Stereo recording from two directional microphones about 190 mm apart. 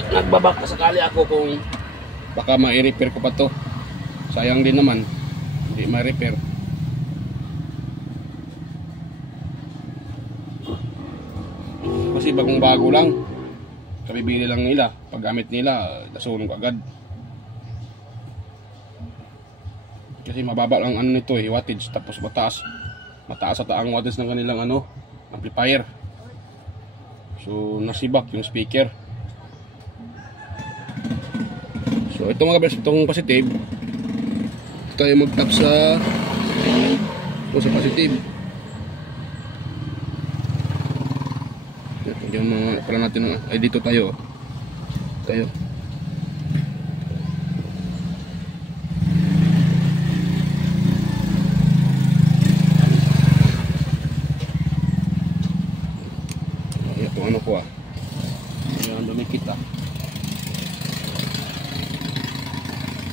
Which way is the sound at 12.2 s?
45° right (ahead or behind).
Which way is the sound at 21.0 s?
45° right (ahead or behind).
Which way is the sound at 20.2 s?
50° right (ahead or behind).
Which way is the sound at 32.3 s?
50° right (ahead or behind).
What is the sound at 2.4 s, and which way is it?
Speech, 45° right (ahead or behind).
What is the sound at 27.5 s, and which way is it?
Speech, 45° right (ahead or behind).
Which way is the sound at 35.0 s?
60° right (ahead or behind).